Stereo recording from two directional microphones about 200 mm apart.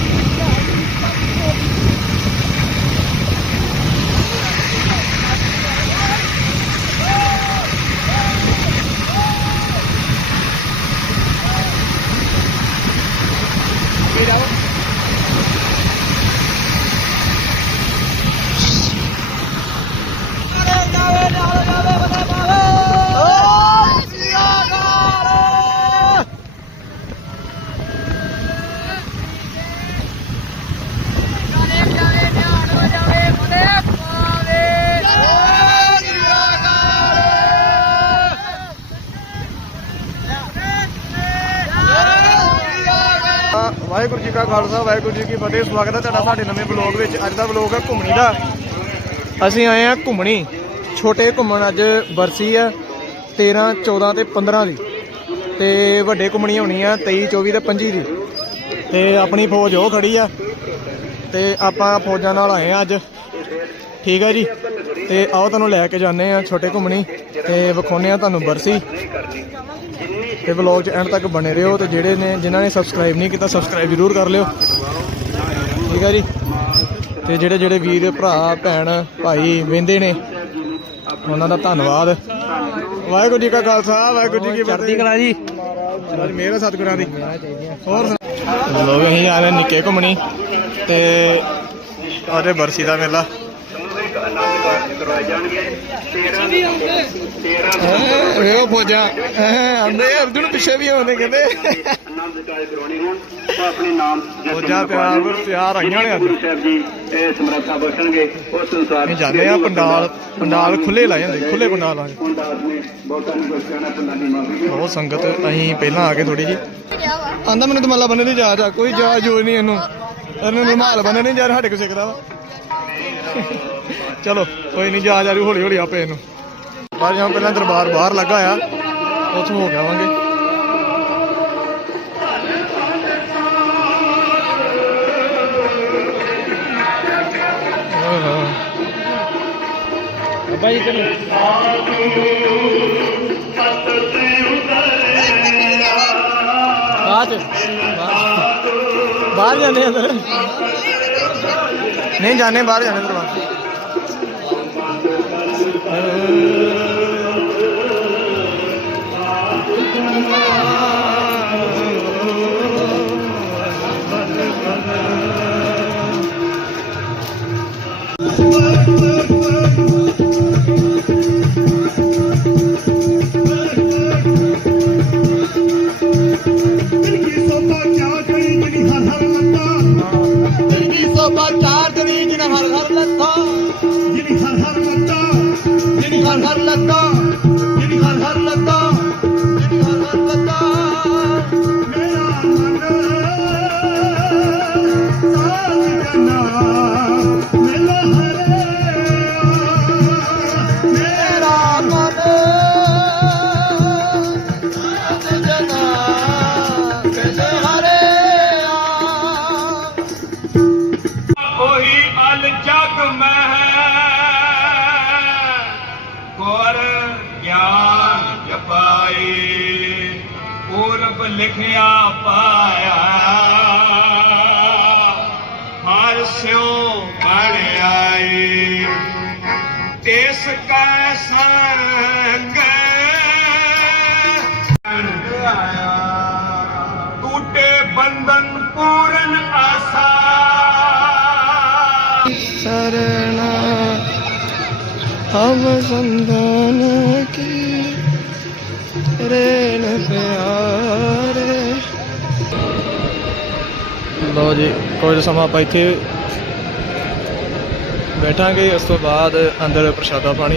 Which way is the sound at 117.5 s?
45° right (ahead or behind).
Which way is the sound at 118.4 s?
55° right (ahead or behind).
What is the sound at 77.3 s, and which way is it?
Speech, 35° left (ahead or behind).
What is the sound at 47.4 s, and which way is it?
Speech, centre (ahead or behind).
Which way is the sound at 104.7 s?
5° left (ahead or behind).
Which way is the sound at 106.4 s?
15° left (ahead or behind).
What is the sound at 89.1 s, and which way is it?
Speech, 40° right (ahead or behind).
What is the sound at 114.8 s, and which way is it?
Speech, 15° right (ahead or behind).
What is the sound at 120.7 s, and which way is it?
A man's voice, 55° right (ahead or behind).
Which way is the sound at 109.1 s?
15° right (ahead or behind).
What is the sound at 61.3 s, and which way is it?
Speech, 25° left (ahead or behind).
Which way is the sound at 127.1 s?
20° right (ahead or behind).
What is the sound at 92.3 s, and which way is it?
A man's voice, 5° right (ahead or behind).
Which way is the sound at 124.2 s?
15° right (ahead or behind).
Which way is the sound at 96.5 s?
45° right (ahead or behind).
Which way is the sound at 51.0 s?
20° left (ahead or behind).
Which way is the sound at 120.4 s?
35° right (ahead or behind).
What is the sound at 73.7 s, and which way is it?
Speech, 35° left (ahead or behind).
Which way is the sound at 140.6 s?
50° left (ahead or behind).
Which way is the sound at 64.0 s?
35° left (ahead or behind).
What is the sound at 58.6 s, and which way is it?
A man's voice, 35° left (ahead or behind).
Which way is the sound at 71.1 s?
20° left (ahead or behind).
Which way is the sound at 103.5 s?
5° right (ahead or behind).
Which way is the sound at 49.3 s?
Centre (ahead or behind).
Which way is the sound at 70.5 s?
15° left (ahead or behind).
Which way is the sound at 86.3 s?
45° left (ahead or behind).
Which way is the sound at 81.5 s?
35° left (ahead or behind).